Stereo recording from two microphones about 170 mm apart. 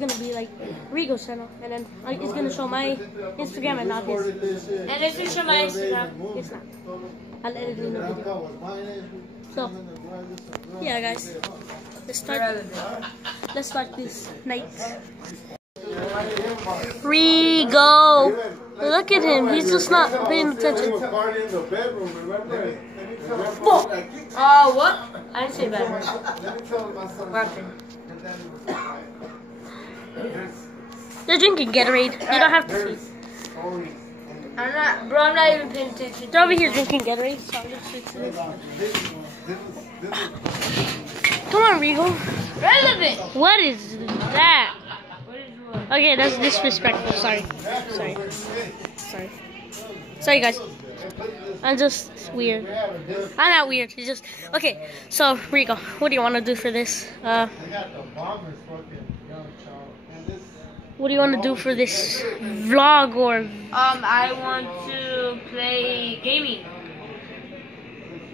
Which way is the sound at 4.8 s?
40° left (ahead or behind).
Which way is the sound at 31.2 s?
5° left (ahead or behind).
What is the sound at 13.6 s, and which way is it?
A woman's voice, 15° left (ahead or behind).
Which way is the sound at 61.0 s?
25° right (ahead or behind).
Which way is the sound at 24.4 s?
Centre (ahead or behind).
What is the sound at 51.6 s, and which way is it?
A woman's voice, 10° right (ahead or behind).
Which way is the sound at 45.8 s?
10° right (ahead or behind).